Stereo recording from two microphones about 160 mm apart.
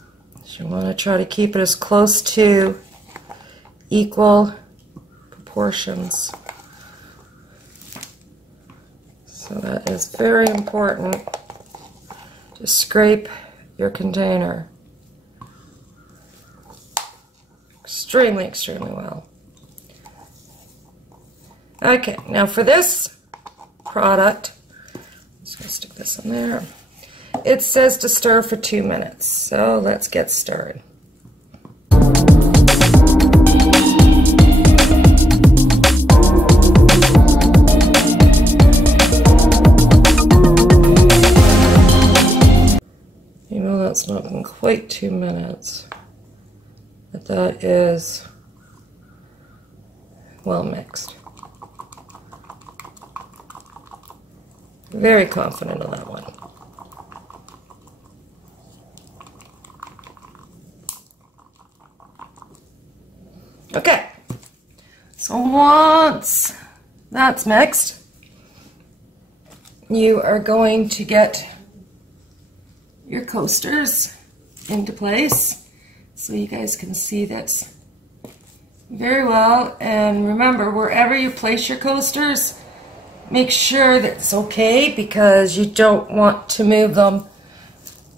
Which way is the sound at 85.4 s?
5° right (ahead or behind).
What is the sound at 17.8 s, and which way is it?
Speech, 30° right (ahead or behind).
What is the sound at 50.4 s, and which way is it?
Speech, 40° right (ahead or behind).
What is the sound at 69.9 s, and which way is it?
Speech, 40° right (ahead or behind).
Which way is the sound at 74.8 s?
45° right (ahead or behind).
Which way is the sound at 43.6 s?
40° right (ahead or behind).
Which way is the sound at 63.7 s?
30° right (ahead or behind).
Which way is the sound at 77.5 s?
90° right.